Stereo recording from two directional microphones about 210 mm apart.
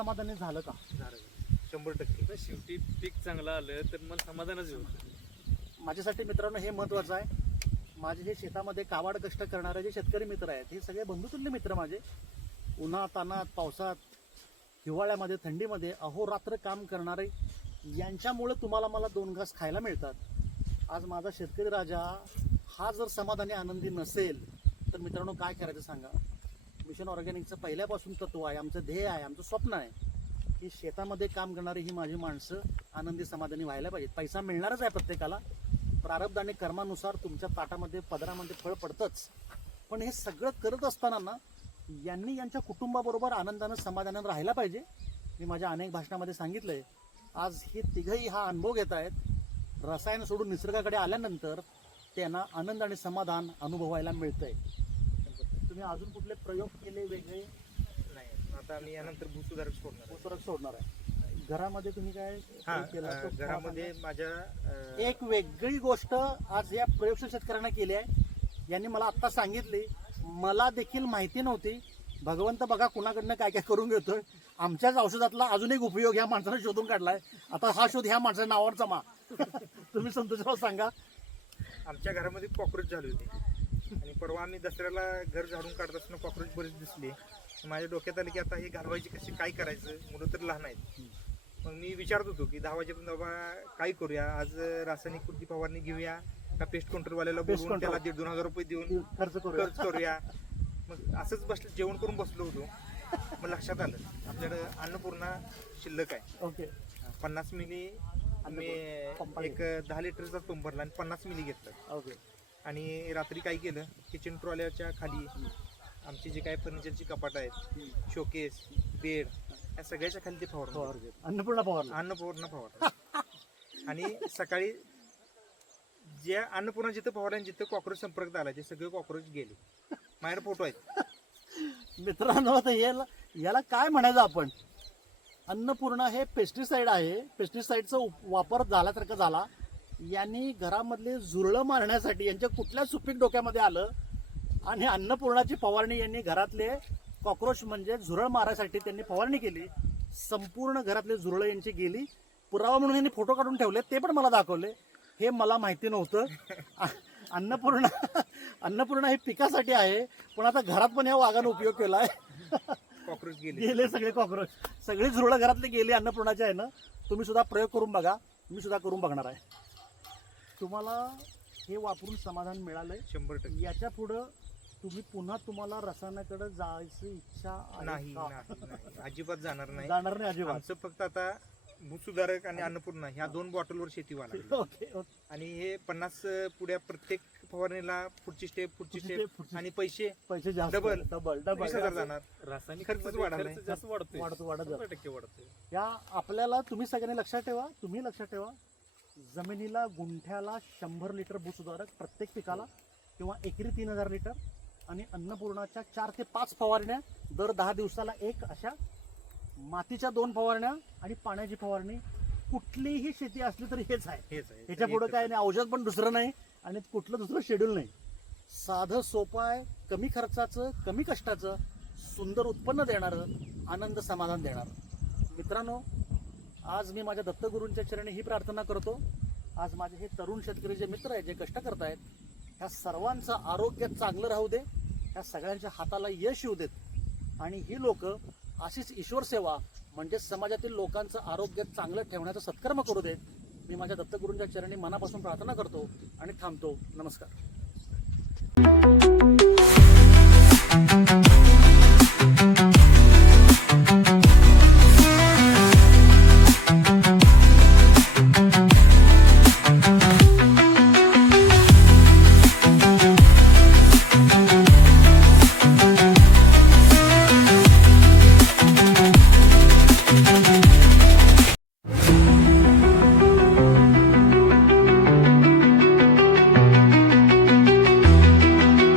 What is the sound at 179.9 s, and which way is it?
Speech, 15° right (ahead or behind).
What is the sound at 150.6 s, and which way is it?
A man's voice, 15° right (ahead or behind).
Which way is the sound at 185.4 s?
Centre (ahead or behind).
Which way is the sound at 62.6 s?
5° left (ahead or behind).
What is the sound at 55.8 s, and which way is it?
Speech, 15° right (ahead or behind).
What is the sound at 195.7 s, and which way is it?
Speech, 15° right (ahead or behind).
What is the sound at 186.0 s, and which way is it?
Speech, centre (ahead or behind).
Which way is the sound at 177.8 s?
Centre (ahead or behind).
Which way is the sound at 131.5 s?
20° right (ahead or behind).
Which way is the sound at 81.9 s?
5° left (ahead or behind).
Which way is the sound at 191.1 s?
15° right (ahead or behind).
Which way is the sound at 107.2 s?
Centre (ahead or behind).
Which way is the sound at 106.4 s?
15° right (ahead or behind).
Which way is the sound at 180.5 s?
5° left (ahead or behind).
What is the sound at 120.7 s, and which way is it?
Speech, 15° right (ahead or behind).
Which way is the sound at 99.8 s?
5° left (ahead or behind).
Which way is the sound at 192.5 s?
10° right (ahead or behind).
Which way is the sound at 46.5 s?
15° right (ahead or behind).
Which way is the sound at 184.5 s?
15° right (ahead or behind).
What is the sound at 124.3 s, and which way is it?
Speech, centre (ahead or behind).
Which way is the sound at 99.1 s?
15° right (ahead or behind).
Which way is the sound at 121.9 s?
Centre (ahead or behind).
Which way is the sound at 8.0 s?
15° right (ahead or behind).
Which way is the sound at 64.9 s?
15° right (ahead or behind).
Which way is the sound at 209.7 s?
15° right (ahead or behind).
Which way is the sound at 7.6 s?
35° right (ahead or behind).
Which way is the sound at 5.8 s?
15° right (ahead or behind).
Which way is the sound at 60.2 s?
15° right (ahead or behind).